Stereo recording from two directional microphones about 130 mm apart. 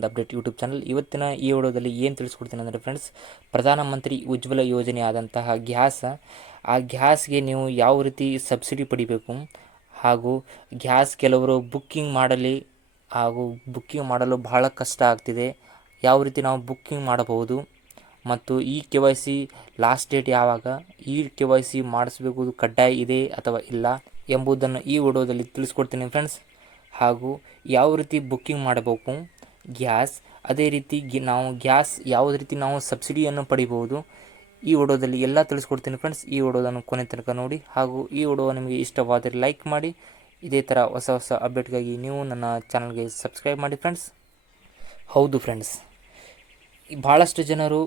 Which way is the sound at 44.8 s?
40° right (ahead or behind).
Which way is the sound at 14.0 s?
30° right (ahead or behind).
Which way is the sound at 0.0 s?
40° right (ahead or behind).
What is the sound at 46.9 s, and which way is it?
Speech, 45° right (ahead or behind).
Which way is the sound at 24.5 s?
35° right (ahead or behind).